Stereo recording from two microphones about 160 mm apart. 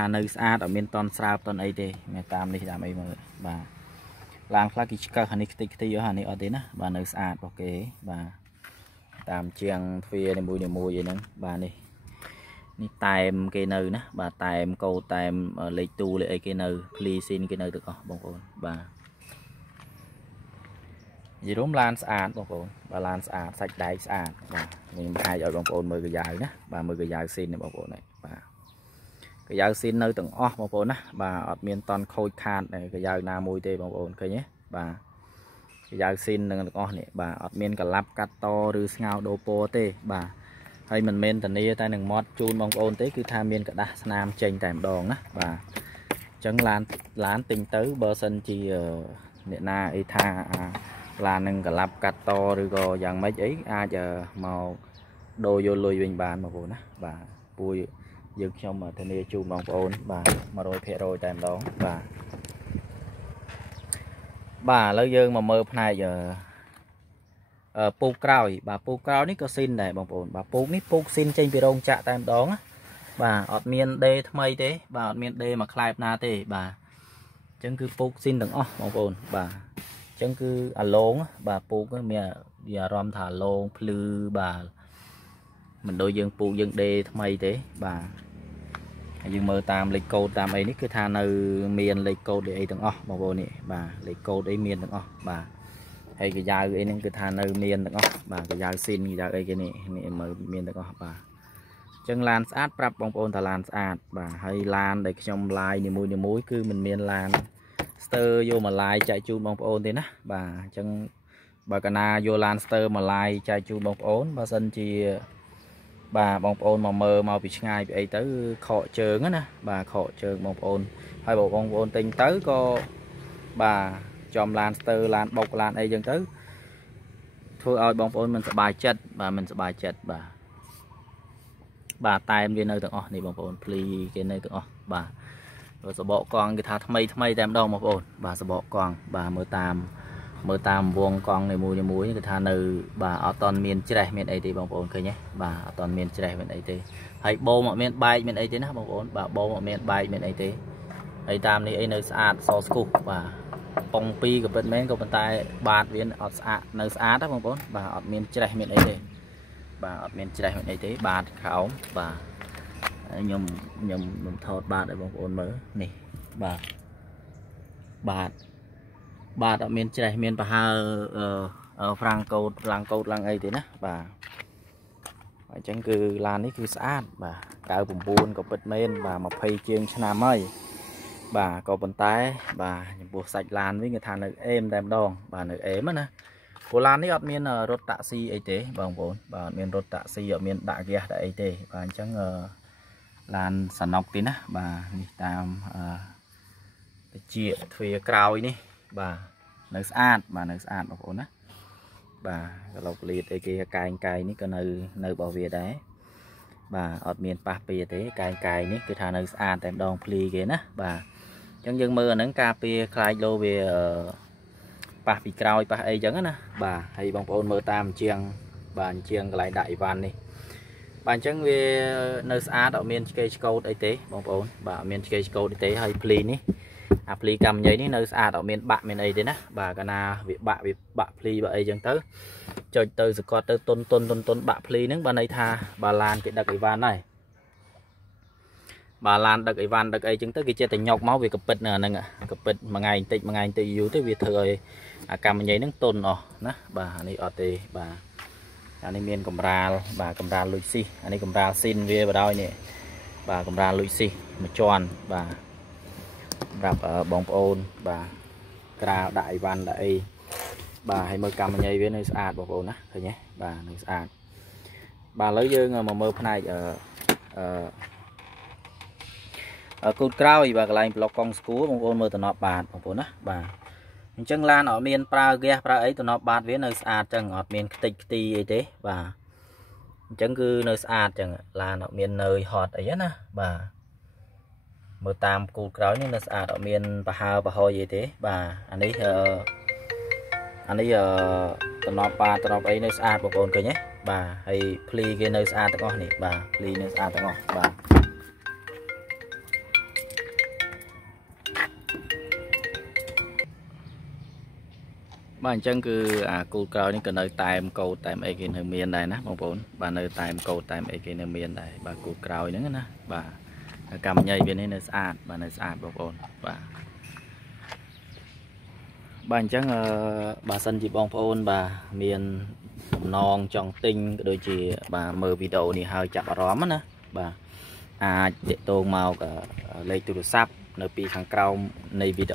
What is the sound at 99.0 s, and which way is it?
Speech, 10° right (ahead or behind).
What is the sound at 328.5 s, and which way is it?
Speech, 35° right (ahead or behind).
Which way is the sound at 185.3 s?
5° right (ahead or behind).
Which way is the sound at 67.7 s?
10° right (ahead or behind).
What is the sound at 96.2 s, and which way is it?
Speech, 20° right (ahead or behind).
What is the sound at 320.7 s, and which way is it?
Speech, 35° right (ahead or behind).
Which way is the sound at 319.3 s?
10° right (ahead or behind).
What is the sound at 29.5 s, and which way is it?
Speech, centre (ahead or behind).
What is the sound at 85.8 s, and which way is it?
Speech, 5° right (ahead or behind).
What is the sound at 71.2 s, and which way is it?
Speech, 20° right (ahead or behind).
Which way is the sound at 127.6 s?
10° right (ahead or behind).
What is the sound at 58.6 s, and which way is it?
Speech, 5° left (ahead or behind).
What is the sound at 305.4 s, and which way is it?
Speech, 5° right (ahead or behind).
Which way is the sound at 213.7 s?
10° right (ahead or behind).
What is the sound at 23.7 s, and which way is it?
Speech, 10° right (ahead or behind).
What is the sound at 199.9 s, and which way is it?
Speech, 10° right (ahead or behind).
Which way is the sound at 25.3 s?
15° right (ahead or behind).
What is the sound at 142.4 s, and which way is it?
Speech, 15° right (ahead or behind).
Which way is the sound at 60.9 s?
15° right (ahead or behind).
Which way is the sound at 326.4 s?
25° right (ahead or behind).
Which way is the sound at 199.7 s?
20° left (ahead or behind).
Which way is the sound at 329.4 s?
15° right (ahead or behind).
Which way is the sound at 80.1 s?
20° right (ahead or behind).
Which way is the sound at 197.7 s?
5° right (ahead or behind).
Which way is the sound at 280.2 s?
5° right (ahead or behind).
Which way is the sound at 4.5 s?
5° right (ahead or behind).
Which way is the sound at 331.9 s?
30° right (ahead or behind).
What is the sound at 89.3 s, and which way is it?
Speech, 5° right (ahead or behind).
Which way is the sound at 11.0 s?
20° left (ahead or behind).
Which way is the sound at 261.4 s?
10° right (ahead or behind).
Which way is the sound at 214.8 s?
10° right (ahead or behind).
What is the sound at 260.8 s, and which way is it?
Speech, 15° right (ahead or behind).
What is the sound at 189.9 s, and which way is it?
Speech, 15° right (ahead or behind).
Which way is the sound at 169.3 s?
5° right (ahead or behind).